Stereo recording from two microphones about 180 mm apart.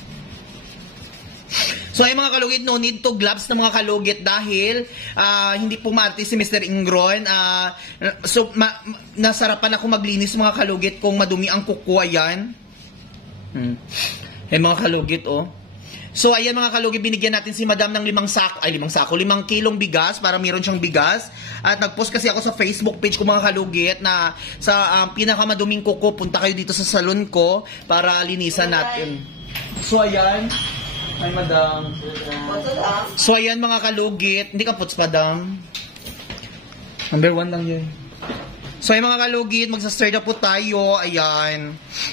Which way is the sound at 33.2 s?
50° left (ahead or behind).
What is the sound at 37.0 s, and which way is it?
Speech, 65° left (ahead or behind).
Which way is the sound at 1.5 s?
50° left (ahead or behind).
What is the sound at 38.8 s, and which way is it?
Speech, 60° left (ahead or behind).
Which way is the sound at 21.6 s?
70° left (ahead or behind).